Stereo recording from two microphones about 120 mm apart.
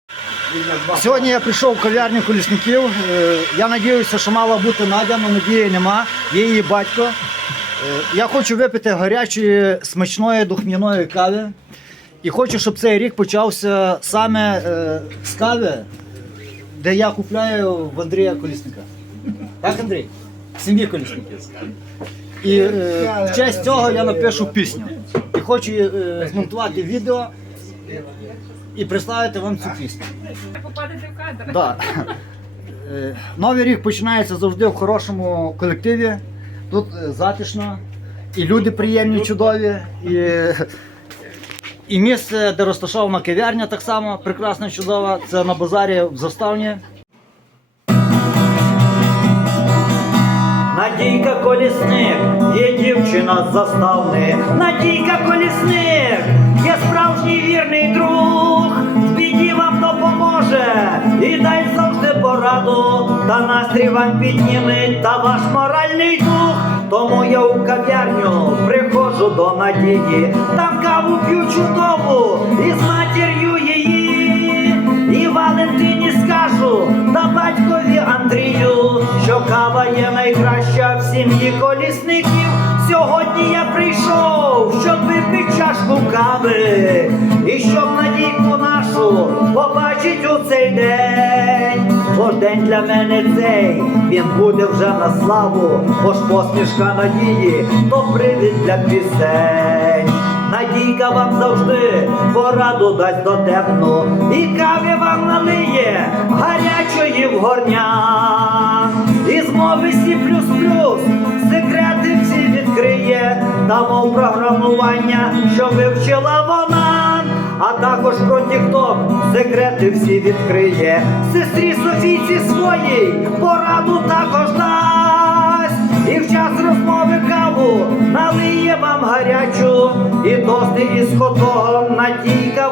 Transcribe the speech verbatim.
Сьогодні я прийшов в кав'ярню Колісників. Я сподіваюся, що мала бути Надя, але надії нема. Є її батько. Я хочу випити гарячої, смачної, духмяної кави. І хочу, щоб цей рік почався саме з кави, де я купляю в Андрія Колісника. Так, Андрій? В сім'ї Колісників. І е, в честь цього я напишу пісню. І хочу е, змонтувати відео і представити вам цю пісню. Попадете в кадр. Да. Е, Новий рік починається завжди в хорошому колективі. Тут е, затишно, і люди приємні, чудові. І, і місце, де розташована кав'ярня, так само прекрасна, чудова. Це на базарі в Заставні. Надійка Колісник, є дівчина з Заставни. Надійка Колісник, є справжній вірний друг. В біді вам допоможе і дай завжди пораду. Та настрій вам підніме, та ваш моральний дух. Тому я у кав'ярню приходжу до Надії. Там каву п'ю чудову із матір'ю її. І Валентині скажу, та батькові Андрію, що кава є найкраща в сім'ї Колісників. Сьогодні я прийшов, щоб випити чашку кави, і щоб Надійку нашу побачить у цей день. Бо день для мене цей, він буде вже на славу, бо ж посмішка Надії – то привід для пісень. Надійка вам завжди пораду дасть дотепну, і кави вам налиє гарячої в горняк. І з мови Сі плюс плюс секрети всі відкриє, та мов програмування, що вивчила вона. А також про тік-ток секрети всі відкриє, сестрі Софійці своїй пораду також дасть. І в час розмови каву налиє вам гарячу, і тости із хот-догом Надійка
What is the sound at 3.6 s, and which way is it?
Speech, 5° left (ahead or behind).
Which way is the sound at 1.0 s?
5° left (ahead or behind).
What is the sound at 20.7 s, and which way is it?
A man's voice, 15° left (ahead or behind).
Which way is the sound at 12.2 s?
5° left (ahead or behind).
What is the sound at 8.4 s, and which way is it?
Speech, 5° left (ahead or behind).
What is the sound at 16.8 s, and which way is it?
A man's voice, 10° left (ahead or behind).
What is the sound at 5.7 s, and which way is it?
Speech, centre (ahead or behind).